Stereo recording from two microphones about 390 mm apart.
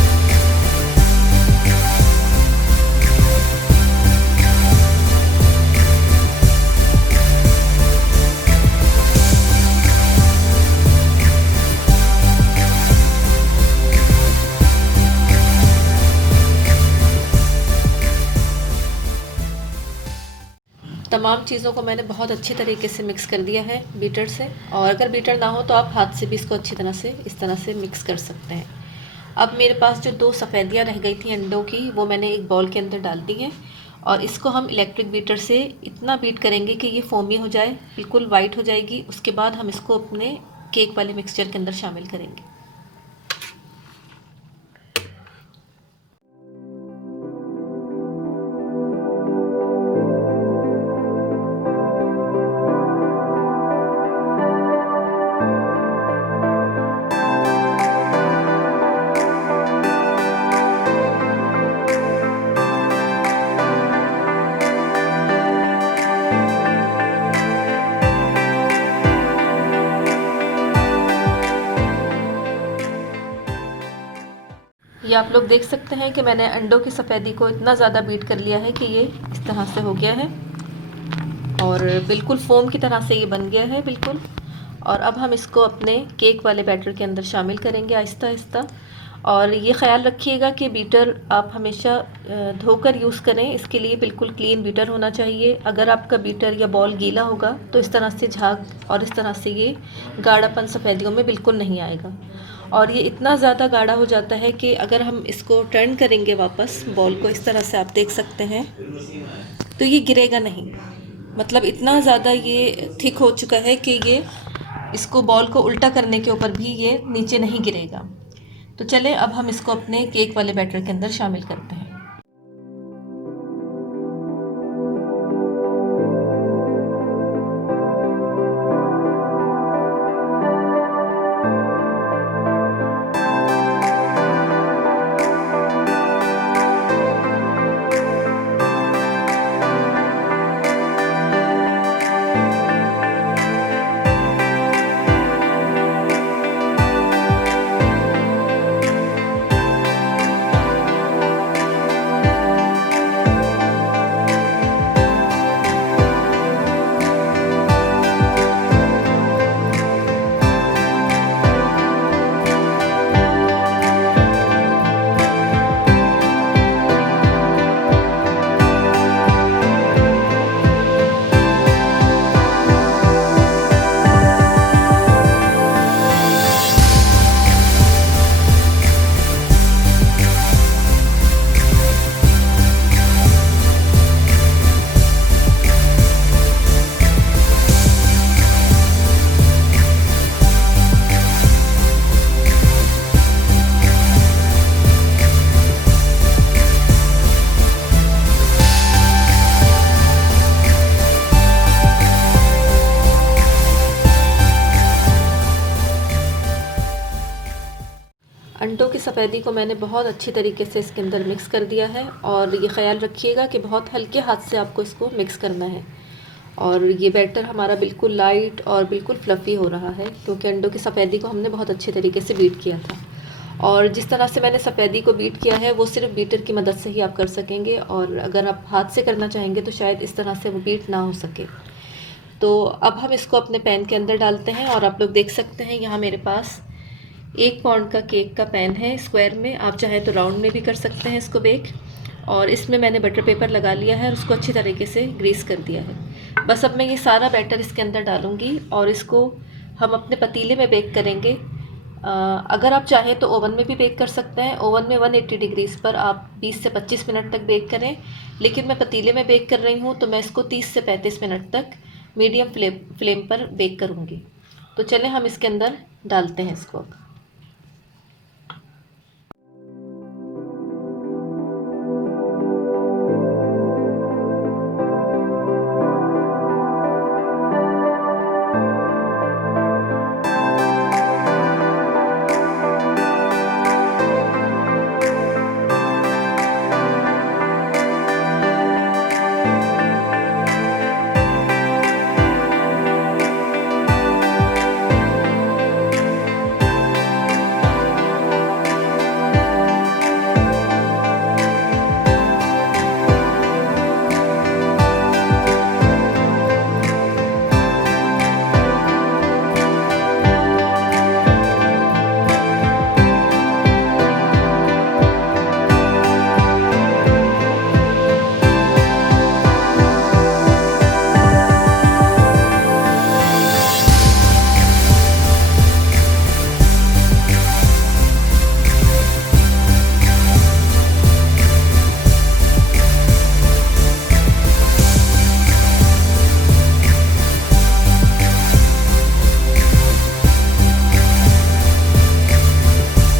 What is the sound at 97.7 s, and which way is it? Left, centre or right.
A woman's voice, centre.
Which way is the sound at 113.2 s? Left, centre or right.
Centre.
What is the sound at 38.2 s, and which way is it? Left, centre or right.
A woman's voice, centre.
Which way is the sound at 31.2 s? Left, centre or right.
Centre.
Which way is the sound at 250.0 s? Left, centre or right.
Centre.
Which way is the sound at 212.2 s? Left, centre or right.
Centre.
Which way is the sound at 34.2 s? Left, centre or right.
Centre.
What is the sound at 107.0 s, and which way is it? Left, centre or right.
A woman's voice, right.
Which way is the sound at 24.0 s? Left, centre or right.
Centre.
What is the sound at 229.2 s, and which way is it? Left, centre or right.
A woman's voice, centre.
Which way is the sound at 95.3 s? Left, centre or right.
Right.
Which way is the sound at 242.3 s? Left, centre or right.
Centre.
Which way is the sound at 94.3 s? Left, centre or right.
Centre.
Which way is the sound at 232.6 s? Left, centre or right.
Centre.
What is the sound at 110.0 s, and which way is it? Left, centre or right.
A woman's voice, centre.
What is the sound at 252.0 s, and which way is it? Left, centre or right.
A woman's voice, centre.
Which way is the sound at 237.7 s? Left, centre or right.
Centre.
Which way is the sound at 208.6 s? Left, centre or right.
Centre.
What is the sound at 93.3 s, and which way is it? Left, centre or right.
A woman's voice, right.